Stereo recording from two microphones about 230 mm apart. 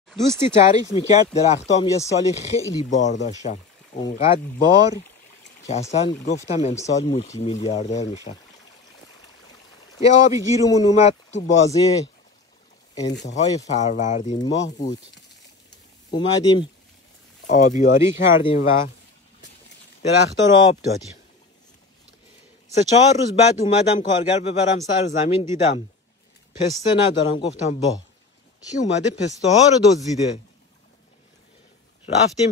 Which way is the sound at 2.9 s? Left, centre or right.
Left.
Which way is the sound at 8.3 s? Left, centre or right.
Left.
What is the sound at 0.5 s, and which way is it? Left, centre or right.
Speech, left.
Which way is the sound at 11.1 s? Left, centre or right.
Left.